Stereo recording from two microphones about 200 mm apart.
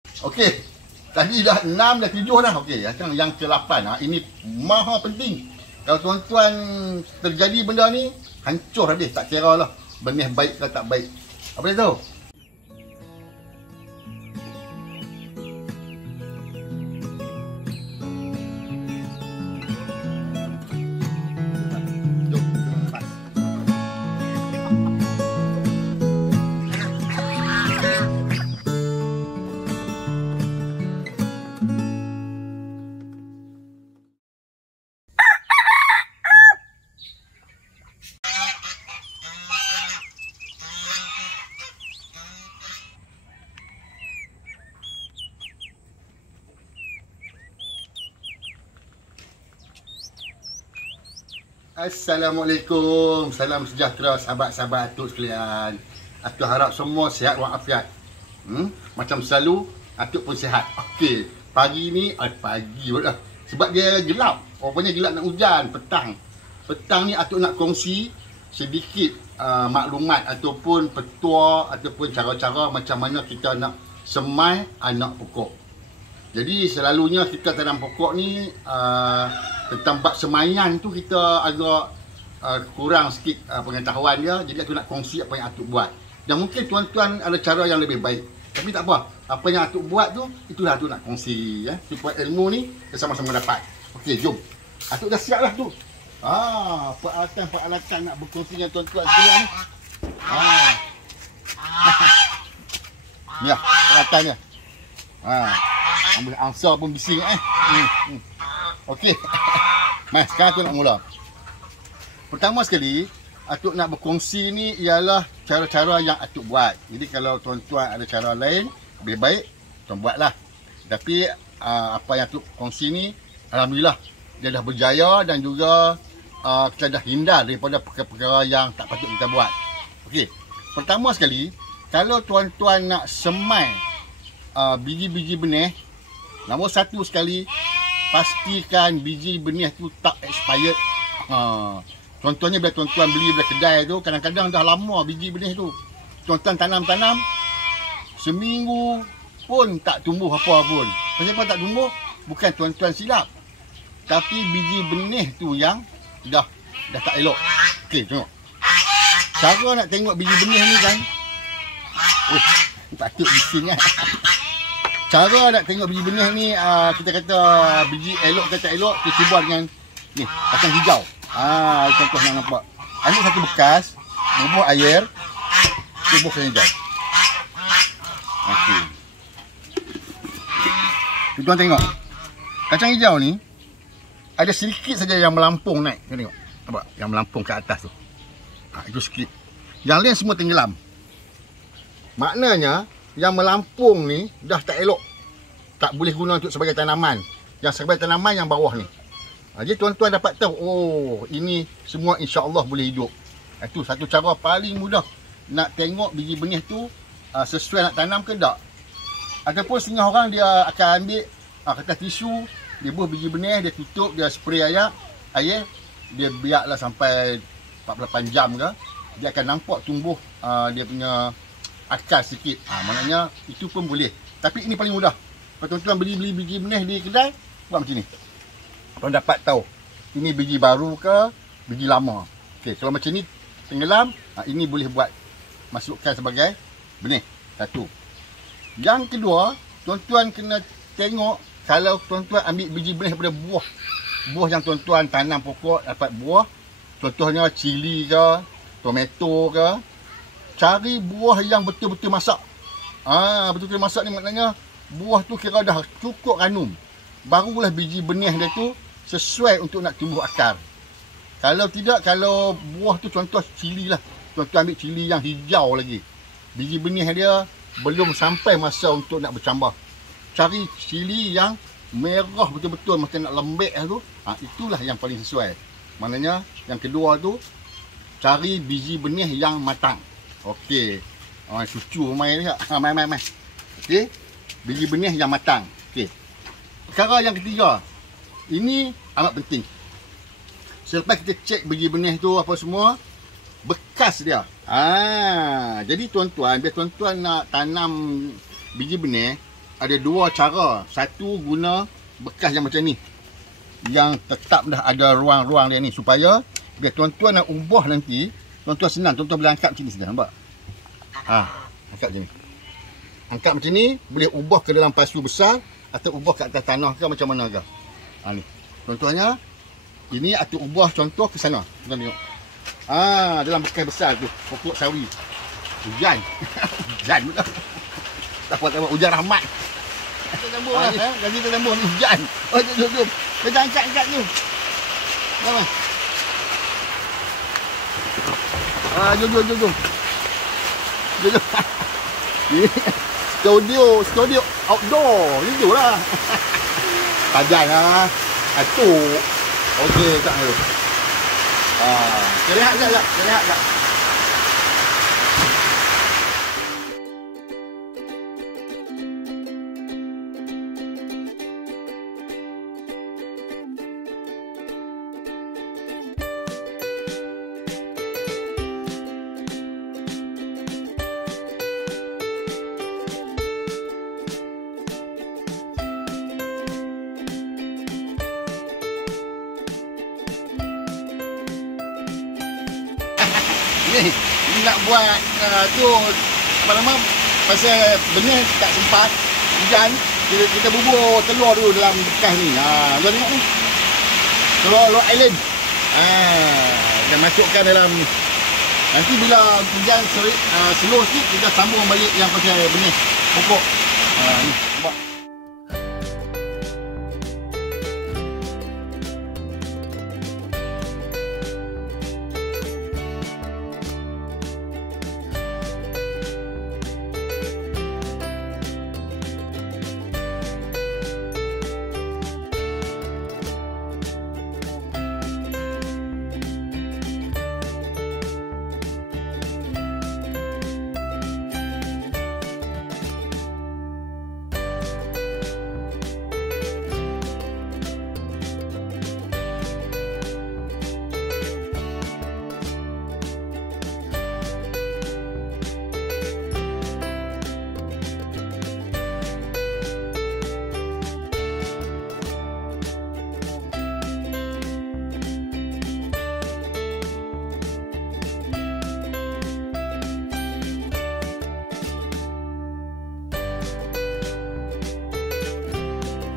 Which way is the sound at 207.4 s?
10° right (ahead or behind).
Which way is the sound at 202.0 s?
20° right (ahead or behind).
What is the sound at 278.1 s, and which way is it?
A man's voice, 30° right (ahead or behind).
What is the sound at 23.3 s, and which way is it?
Music, centre (ahead or behind).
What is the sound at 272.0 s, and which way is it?
Speech, 30° right (ahead or behind).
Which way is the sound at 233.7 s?
30° right (ahead or behind).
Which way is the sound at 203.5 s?
10° right (ahead or behind).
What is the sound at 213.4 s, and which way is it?
Speech, 30° right (ahead or behind).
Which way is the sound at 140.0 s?
30° right (ahead or behind).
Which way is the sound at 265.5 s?
35° right (ahead or behind).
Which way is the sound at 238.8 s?
30° right (ahead or behind).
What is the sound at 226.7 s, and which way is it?
Speech, 10° right (ahead or behind).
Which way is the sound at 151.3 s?
30° right (ahead or behind).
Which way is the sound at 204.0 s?
25° right (ahead or behind).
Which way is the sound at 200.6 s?
25° right (ahead or behind).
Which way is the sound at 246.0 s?
30° right (ahead or behind).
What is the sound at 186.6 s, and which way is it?
Speech, 5° right (ahead or behind).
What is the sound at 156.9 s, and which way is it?
Speech, 35° right (ahead or behind).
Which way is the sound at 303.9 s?
30° right (ahead or behind).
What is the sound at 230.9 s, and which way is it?
Speech, 10° right (ahead or behind).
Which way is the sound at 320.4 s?
45° right (ahead or behind).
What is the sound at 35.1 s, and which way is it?
Chicken, centre (ahead or behind).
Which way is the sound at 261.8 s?
30° right (ahead or behind).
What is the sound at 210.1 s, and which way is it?
Speech, 30° right (ahead or behind).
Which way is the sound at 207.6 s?
30° right (ahead or behind).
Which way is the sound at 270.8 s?
10° right (ahead or behind).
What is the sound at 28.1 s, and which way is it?
Music, centre (ahead or behind).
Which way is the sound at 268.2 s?
30° right (ahead or behind).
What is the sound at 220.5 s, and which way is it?
Speech, 10° right (ahead or behind).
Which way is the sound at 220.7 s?
30° right (ahead or behind).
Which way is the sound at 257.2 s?
30° right (ahead or behind).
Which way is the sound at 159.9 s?
40° right (ahead or behind).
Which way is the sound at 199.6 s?
Centre (ahead or behind).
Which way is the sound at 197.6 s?
20° right (ahead or behind).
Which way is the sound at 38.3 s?
30° right (ahead or behind).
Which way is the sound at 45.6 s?
30° right (ahead or behind).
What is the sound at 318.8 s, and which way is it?
Speech, 40° right (ahead or behind).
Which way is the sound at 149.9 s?
30° right (ahead or behind).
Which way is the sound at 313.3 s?
55° right (ahead or behind).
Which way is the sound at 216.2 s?
30° right (ahead or behind).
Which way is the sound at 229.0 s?
10° right (ahead or behind).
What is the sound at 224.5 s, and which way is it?
Speech, 35° right (ahead or behind).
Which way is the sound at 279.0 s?
30° right (ahead or behind).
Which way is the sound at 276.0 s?
30° right (ahead or behind).